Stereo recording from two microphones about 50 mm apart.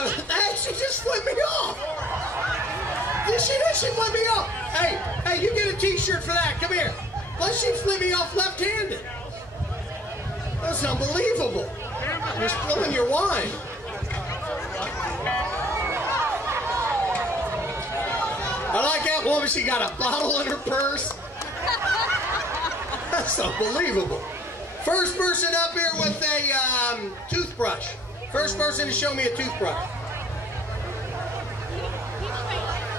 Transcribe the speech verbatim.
Hey, she just flipped me off. Did she did? She flipped me off. Hey, hey, you get a t-shirt for that. Come here. Plus she flipped me off left-handed. That's unbelievable. You're spilling your wine. I like that woman. She got a bottle in her purse. That's unbelievable. First person up here with a um, toothbrush. First person to show me a toothbrush.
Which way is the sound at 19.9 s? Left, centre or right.
Left.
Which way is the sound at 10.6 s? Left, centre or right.
Left.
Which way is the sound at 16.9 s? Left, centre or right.
Right.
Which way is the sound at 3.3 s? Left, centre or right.
Left.